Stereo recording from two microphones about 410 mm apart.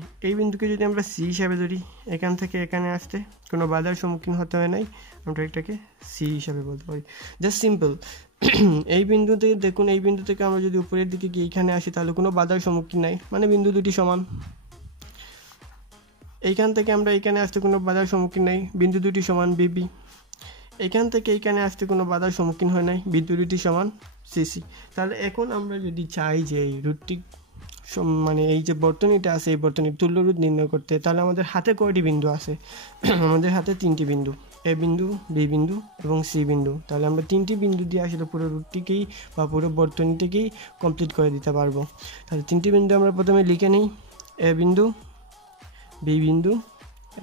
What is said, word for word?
এই বিন্দুকে যদি আমরা সি হিসাবে ধরি, এখান থেকে এখানে আসতে কোনো বাধার সম্মুখীন হতে হয় নাই, আমরা এটাকে সি হিসাবে বলতে পারি। Just simple. এই বিন্দু থেকে দেখুন, এই বিন্দু থেকে আমরা যদি উপরের দিকে গিয়ে এইখানে আসি তাহলে কোনো বাধার সম্মুখীন নাই, মানে বিন্দু দুটি সমান। এইখান থেকে আমরা এইখানে আসতে কোনো বাধার সম্মুখীন নাই, বিন্দু দুটি সমান বিবি। এখান থেকে এইখানে আসতে কোনো বাধার সম্মুখীন হয় নাই, বিন্দু দুটি সমান সিসি। তাহলে এখন আমরা যদি চাই যে এই রুটটি মানে এই যে বর্তনীটা আছে এই বর্তনীর তুল্য রোধ নির্ণয় করতে, তাহলে আমাদের হাতে কয়টি বিন্দু আছে? আমাদের হাতে তিনটি বিন্দু, এ বিন্দু, বি বিন্দু এবং সি বিন্দু। তাহলে আমরা তিনটি বিন্দু দিয়ে আসলে পুরো রুটটিকেই বা পুরো বর্তনীটিকেই কমপ্লিট করে দিতে পারবো। তাহলে তিনটি বিন্দু আমরা প্রথমে লিখে নিই, এ বিন্দু, বি বিন্দু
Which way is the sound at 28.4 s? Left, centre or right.
Right.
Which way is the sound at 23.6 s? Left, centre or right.
Centre.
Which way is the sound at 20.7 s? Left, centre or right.
Centre.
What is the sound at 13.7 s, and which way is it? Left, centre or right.
Speech, centre.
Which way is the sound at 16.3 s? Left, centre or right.
Centre.